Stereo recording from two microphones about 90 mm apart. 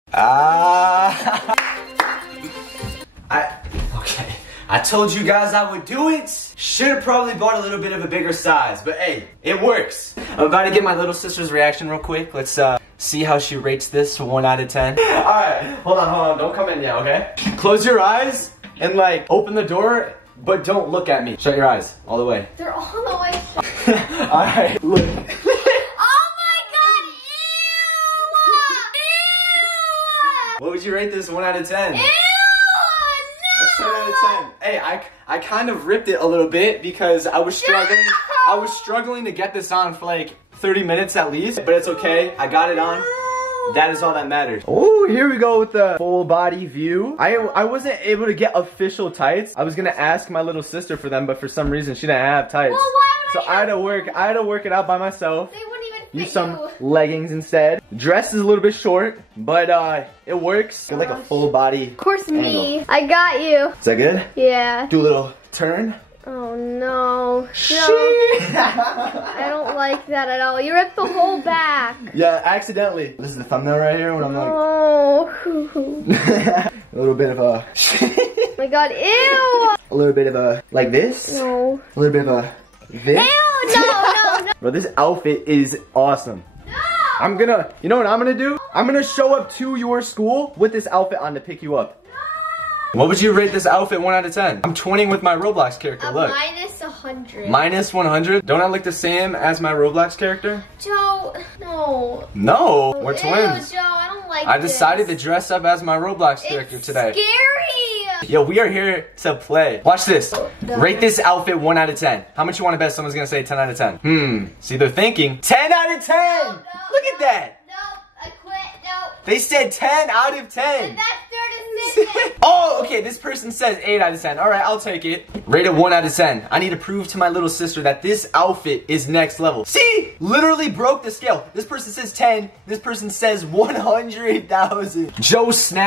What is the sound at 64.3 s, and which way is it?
Speech, 20° left (ahead or behind).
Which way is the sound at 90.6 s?
20° right (ahead or behind).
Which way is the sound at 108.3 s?
15° right (ahead or behind).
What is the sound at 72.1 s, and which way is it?
A man's voice, 25° right (ahead or behind).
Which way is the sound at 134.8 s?
20° left (ahead or behind).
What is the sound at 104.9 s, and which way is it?
Speech, 20° right (ahead or behind).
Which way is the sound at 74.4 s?
20° left (ahead or behind).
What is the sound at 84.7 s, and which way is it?
A man's voice, 20° right (ahead or behind).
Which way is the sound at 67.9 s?
20° right (ahead or behind).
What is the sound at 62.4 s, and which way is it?
Speech, 20° left (ahead or behind).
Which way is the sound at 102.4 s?
20° right (ahead or behind).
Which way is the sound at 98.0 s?
25° left (ahead or behind).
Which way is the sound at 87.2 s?
20° right (ahead or behind).